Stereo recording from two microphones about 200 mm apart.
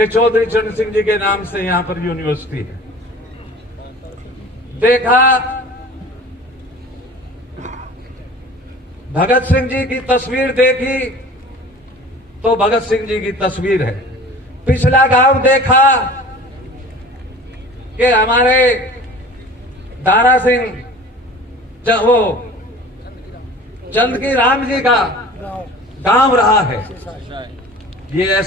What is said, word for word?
चौधरी चरण सिंह जी के नाम से यहां पर यूनिवर्सिटी है। देखा भगत सिंह जी की तस्वीर देखी तो भगत सिंह जी की तस्वीर है। पिछला गांव देखा कि हमारे दारा सिंह वो चंद की राम जी का गांव रहा है। ये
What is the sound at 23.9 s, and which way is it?
A man's voice, 10° left (ahead or behind).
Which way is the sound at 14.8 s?
45° left (ahead or behind).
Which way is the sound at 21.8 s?
5° left (ahead or behind).